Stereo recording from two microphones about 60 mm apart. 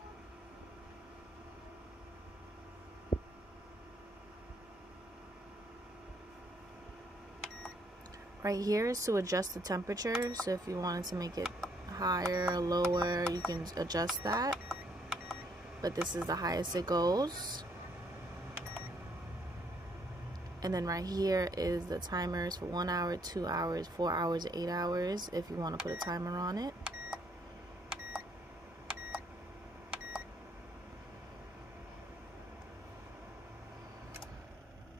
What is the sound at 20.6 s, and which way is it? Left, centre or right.
Speech, right.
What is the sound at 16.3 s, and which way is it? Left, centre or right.
Speech, right.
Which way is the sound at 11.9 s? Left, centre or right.
Right.